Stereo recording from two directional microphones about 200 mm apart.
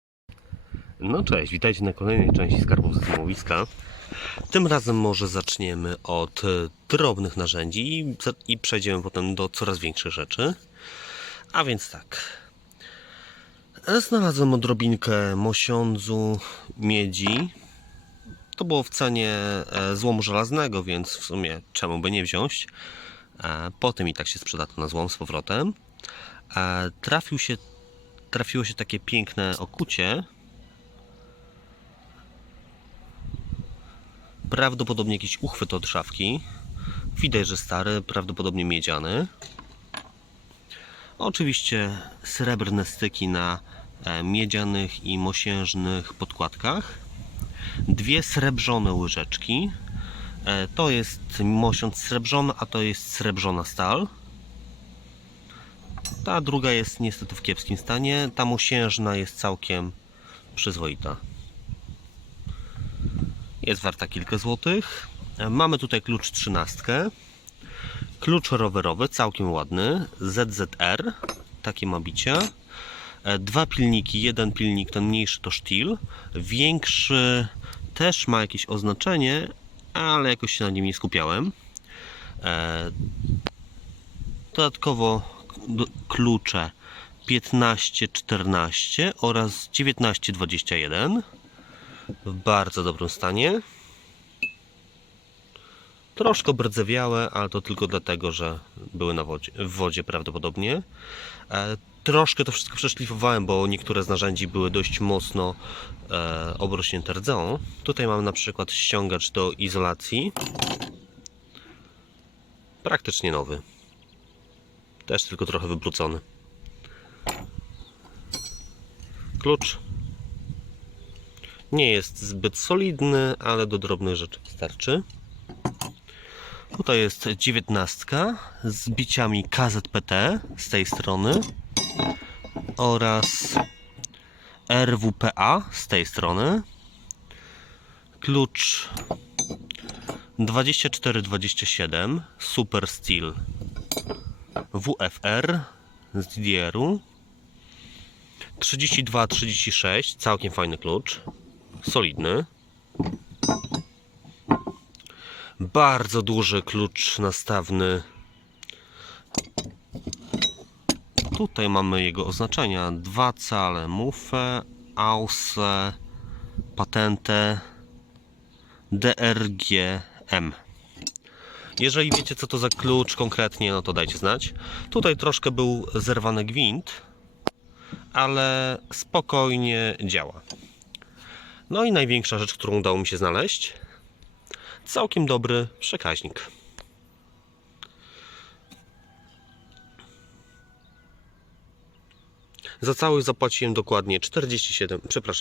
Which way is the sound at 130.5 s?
15° right (ahead or behind).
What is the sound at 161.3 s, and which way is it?
Speech, 5° right (ahead or behind).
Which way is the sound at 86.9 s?
5° right (ahead or behind).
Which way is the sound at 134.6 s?
10° right (ahead or behind).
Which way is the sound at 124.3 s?
25° right (ahead or behind).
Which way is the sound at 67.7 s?
Centre (ahead or behind).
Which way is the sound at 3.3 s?
Centre (ahead or behind).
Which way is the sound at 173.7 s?
Centre (ahead or behind).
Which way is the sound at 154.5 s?
10° right (ahead or behind).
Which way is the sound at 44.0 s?
5° right (ahead or behind).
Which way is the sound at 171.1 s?
10° right (ahead or behind).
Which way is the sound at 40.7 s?
Centre (ahead or behind).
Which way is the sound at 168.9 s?
10° right (ahead or behind).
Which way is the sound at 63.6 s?
5° right (ahead or behind).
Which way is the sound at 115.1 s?
10° right (ahead or behind).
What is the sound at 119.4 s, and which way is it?
Speech, 5° right (ahead or behind).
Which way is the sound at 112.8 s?
5° right (ahead or behind).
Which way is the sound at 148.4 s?
10° right (ahead or behind).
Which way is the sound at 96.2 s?
5° right (ahead or behind).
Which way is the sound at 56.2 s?
5° right (ahead or behind).